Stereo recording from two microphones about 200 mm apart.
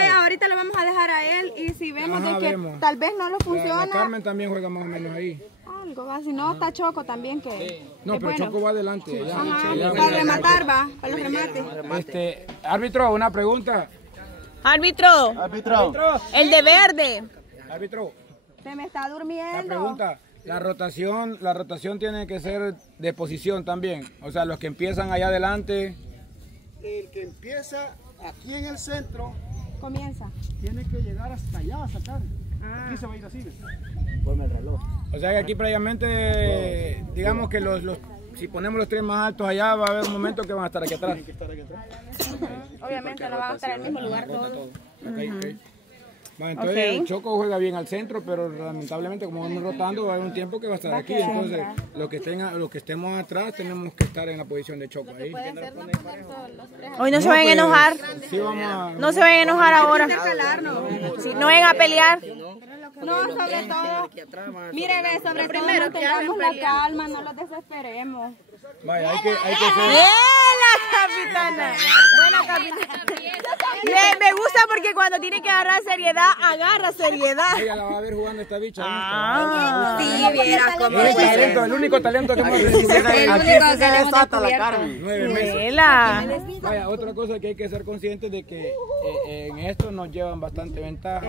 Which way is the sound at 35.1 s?
35° right (ahead or behind).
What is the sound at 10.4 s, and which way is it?
A woman's voice, 35° left (ahead or behind).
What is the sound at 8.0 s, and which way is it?
A man's voice, 55° right (ahead or behind).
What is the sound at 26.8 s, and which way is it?
Speech, 35° left (ahead or behind).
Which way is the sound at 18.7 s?
5° right (ahead or behind).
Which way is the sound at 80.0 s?
50° left (ahead or behind).